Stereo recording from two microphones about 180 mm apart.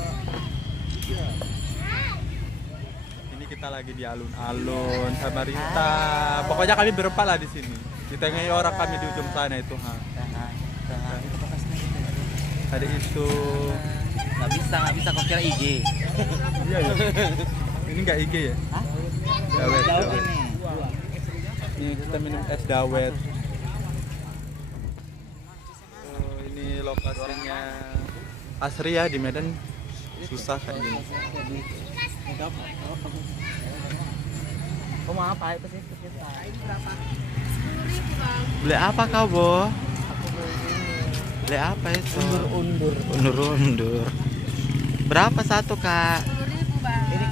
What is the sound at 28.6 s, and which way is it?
Speech, 5° left (ahead or behind).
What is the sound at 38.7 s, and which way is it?
Speech, 5° right (ahead or behind).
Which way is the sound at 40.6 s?
65° right (ahead or behind).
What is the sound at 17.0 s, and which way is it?
Speech, 25° right (ahead or behind).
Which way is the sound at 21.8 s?
25° left (ahead or behind).